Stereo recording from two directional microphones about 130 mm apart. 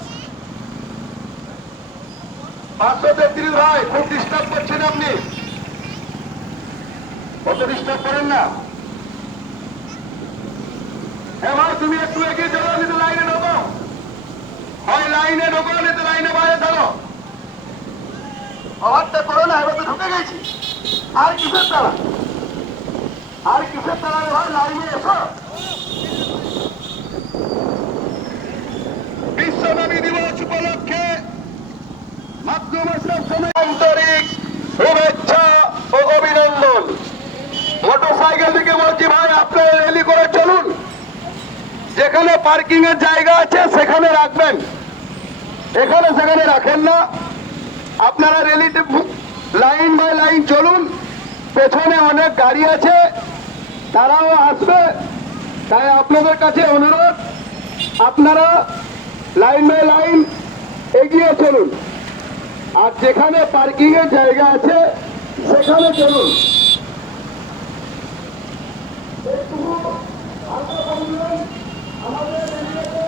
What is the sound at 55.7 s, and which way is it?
Speech, 35° right (ahead or behind).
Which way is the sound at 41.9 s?
Centre (ahead or behind).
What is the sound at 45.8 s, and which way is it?
A man's voice, 25° right (ahead or behind).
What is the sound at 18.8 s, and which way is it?
A man's voice, 5° left (ahead or behind).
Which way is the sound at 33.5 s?
15° right (ahead or behind).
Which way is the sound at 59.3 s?
50° right (ahead or behind).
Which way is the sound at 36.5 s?
15° right (ahead or behind).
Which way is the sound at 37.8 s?
15° right (ahead or behind).